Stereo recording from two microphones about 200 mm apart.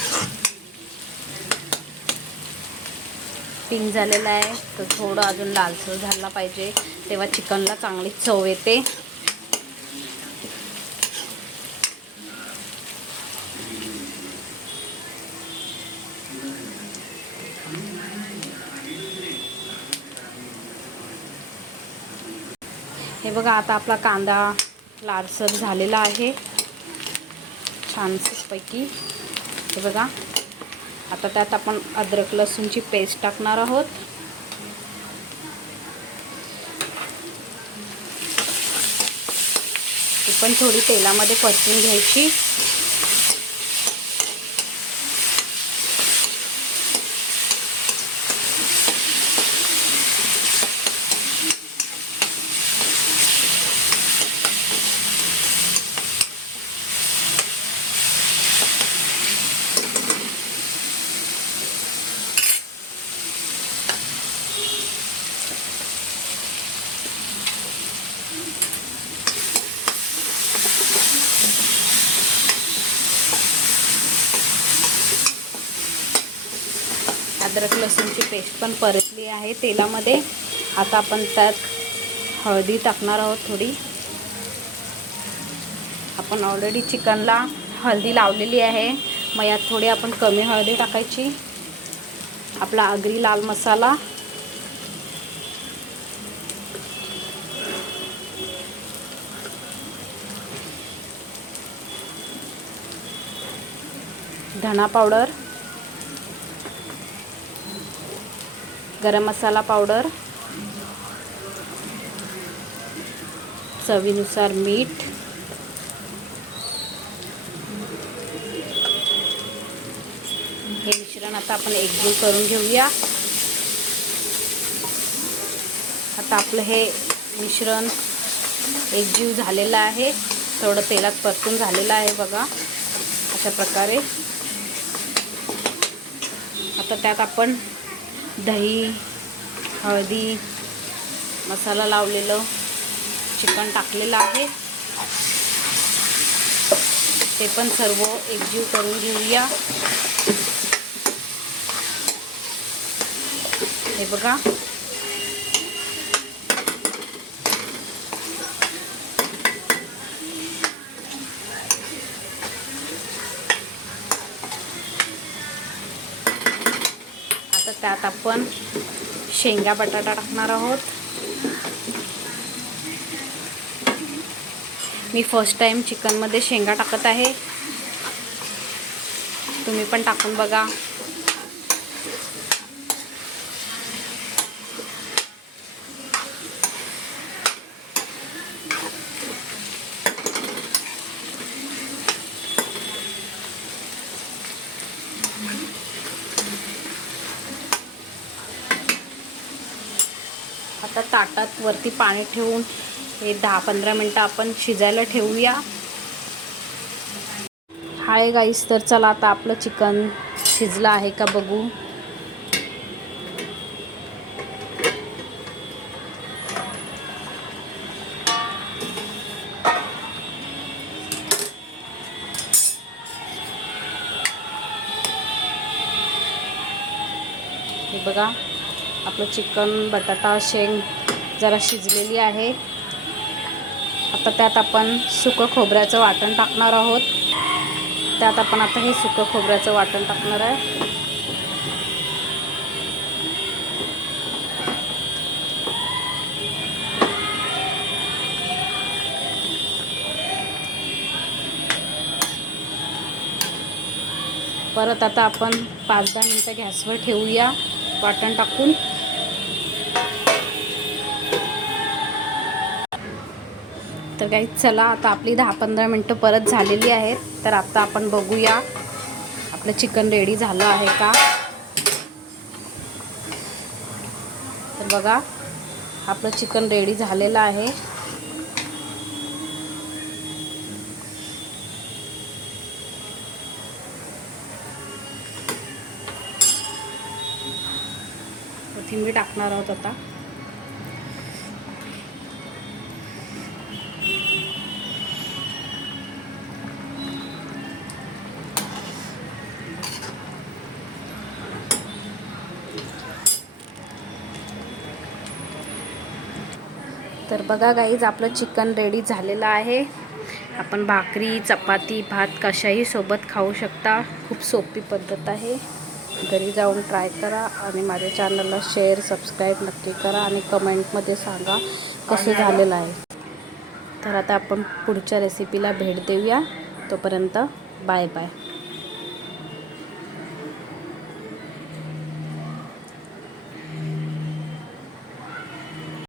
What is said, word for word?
Pink झालेला आहे, तर थोडं अजून लालसर झाला पाहिजे, तेव्हा चिकनला चांगली चव येते. हे बघा, आता आपला कांदा लालसर झालेला आहे छानपैकी. हे बघा, आता त्यात आपण अद्रक लसूणची पेस्ट टाकणार आहोत. ती पण थोडी तेलामध्ये परतून घ्यायची. अद्रक लसूणची पेस्ट पण परतली आहे तेलामध्ये. आता आपण त्यात हळदी टाकणार आहोत थोडी. आपण ऑलरेडी चिकनला हळदी लावलेली आहे, मग यात थोडी आपण कमी हळदी टाकायची. आपला आगरी लाल मसाला, धना पावडर, गरम मसाला पावडर, चवीनुसार मीठ, हे मिश्रण आता आपण एकजीव करून घेऊया. आता आपलं हे मिश्रण एकजीव झालेलं आहे, थोडं तेलात परतून झालेलं आहे बघा अशा प्रकारे. आता त्यात आपण दही, हळदी, मसाला लावलेलं चिकन टाकलेलं आहे, ते पण सर्व एकजीव करून घेऊया. हे बघा, त्यात आपण शेंगा बटाटा टाकणार आहोत. मी फर्स्ट टाइम चिकनमध्ये शेंगा टाकत आहे, तुम्ही पण टाकून बघा. आता ताटात वरती पाणी ठेवून हे दहा पंधरा मिनटं आपण शिजायला ठेवूया. हाय गाईस, तर चला आता आपलं चिकन शिजलं आहे का बघू. हे बघा, आपलं चिकन, बटाटा, शेंग जरा शिजलेली आहे. आता त्यात आपण सुकं खोबऱ्याचं वाटण टाकणार आहोत. त्यात आपण आता हे सुकं खोबऱ्याचं वाटण टाकणार आहे. परत आता आपण पाच दहा मिनटं गॅसवर ठेवूया वाटण टाकून. तर गाईस चला, आता आपली दहा पंधरा मिनटं परत झालेली आहेत. तर आता आपण बघूया आपलं चिकन रेडी झालं आहे का. तर बघा, आपलं चिकन रेडी झालेलं आहे. कोथिंबीर टाकणार आहोत आता. तर बघा गाईज, आपलं चिकन रेडी झालेलं आहे. आपण भाकरी, चपाती, भात कशाही सोबत खाऊ शकता. खूप सोपी पद्धत आहे. घरी जाऊन ट्राय करा आणि माझ्या चॅनलला शेअर, सबस्क्राईब नक्की करा आणि कमेंटमध्ये सांगा कसं झालेलं आहे. तर आता आपण पुढच्या रेसिपीला भेट देऊया. तोपर्यंत बाय बाय.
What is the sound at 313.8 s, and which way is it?
Speech, 15° right (ahead or behind).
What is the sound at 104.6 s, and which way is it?
Speech, 10° right (ahead or behind).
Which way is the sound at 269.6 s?
25° right (ahead or behind).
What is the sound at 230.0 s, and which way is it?
Speech, 15° right (ahead or behind).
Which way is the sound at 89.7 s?
10° right (ahead or behind).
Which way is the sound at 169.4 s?
15° right (ahead or behind).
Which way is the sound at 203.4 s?
15° right (ahead or behind).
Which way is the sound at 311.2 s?
5° left (ahead or behind).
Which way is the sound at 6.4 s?
5° right (ahead or behind).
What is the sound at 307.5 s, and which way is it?
A woman's voice, 20° right (ahead or behind).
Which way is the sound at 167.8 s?
10° right (ahead or behind).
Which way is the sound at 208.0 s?
20° right (ahead or behind).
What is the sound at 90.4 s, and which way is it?
Speech, 20° right (ahead or behind).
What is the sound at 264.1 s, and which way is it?
A woman's voice, 25° right (ahead or behind).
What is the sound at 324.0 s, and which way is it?
Speech, 15° right (ahead or behind).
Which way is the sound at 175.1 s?
10° right (ahead or behind).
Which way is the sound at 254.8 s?
15° right (ahead or behind).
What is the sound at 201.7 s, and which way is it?
Speech, 15° right (ahead or behind).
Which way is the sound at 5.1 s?
5° right (ahead or behind).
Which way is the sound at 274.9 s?
15° right (ahead or behind).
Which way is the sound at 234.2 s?
20° right (ahead or behind).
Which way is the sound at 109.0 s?
10° right (ahead or behind).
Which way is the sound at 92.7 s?
15° right (ahead or behind).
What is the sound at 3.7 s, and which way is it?
Speech, 10° right (ahead or behind).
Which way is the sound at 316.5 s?
15° right (ahead or behind).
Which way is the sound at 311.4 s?
15° right (ahead or behind).